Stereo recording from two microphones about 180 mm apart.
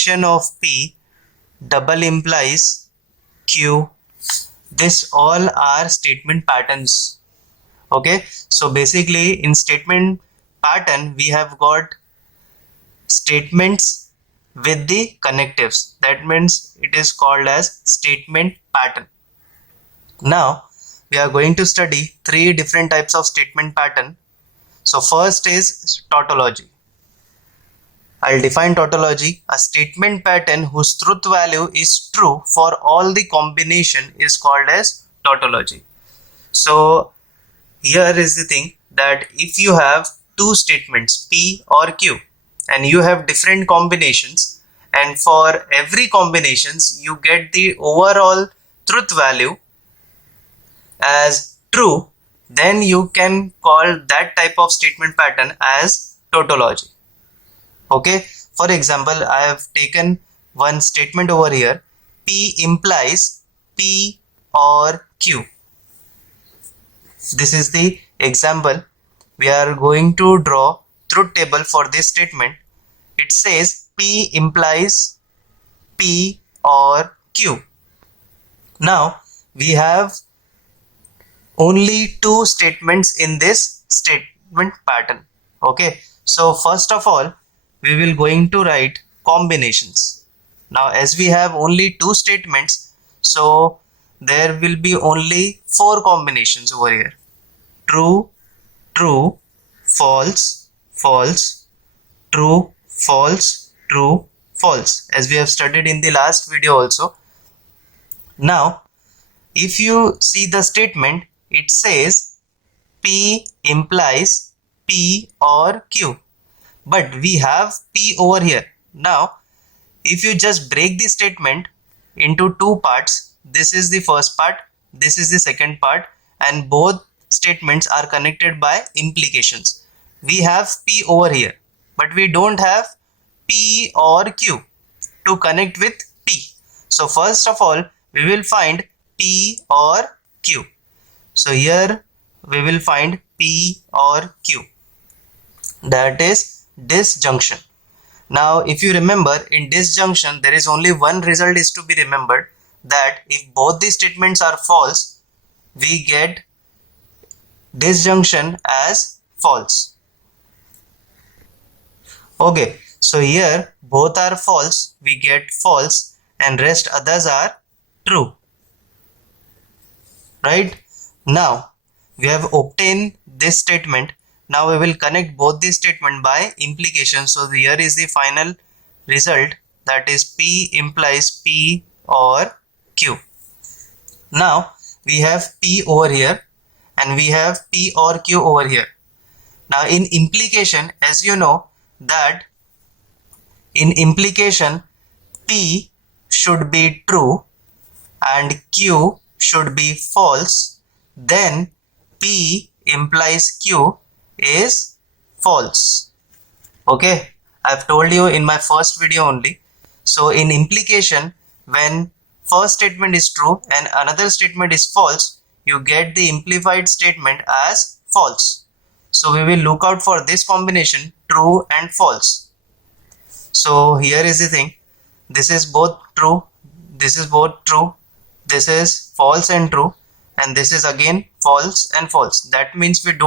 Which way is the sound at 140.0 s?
40° right (ahead or behind).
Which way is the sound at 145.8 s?
25° right (ahead or behind).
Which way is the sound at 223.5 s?
25° right (ahead or behind).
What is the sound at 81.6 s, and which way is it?
Speech, 30° right (ahead or behind).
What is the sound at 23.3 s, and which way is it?
Speech, 20° right (ahead or behind).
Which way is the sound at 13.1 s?
35° right (ahead or behind).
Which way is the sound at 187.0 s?
30° right (ahead or behind).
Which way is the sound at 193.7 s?
30° right (ahead or behind).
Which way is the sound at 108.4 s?
30° right (ahead or behind).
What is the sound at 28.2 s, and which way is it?
Speech, 15° right (ahead or behind).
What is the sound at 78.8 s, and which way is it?
Speech, 25° right (ahead or behind).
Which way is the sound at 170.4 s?
30° right (ahead or behind).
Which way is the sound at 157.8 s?
30° right (ahead or behind).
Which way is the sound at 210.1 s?
30° right (ahead or behind).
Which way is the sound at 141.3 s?
45° right (ahead or behind).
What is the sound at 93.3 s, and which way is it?
Speech, 30° right (ahead or behind).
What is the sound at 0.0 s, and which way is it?
Speech, 40° right (ahead or behind).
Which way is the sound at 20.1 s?
25° right (ahead or behind).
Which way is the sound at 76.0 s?
20° right (ahead or behind).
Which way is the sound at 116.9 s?
40° right (ahead or behind).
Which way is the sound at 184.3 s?
30° right (ahead or behind).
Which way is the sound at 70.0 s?
20° right (ahead or behind).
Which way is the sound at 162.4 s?
35° right (ahead or behind).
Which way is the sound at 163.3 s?
40° right (ahead or behind).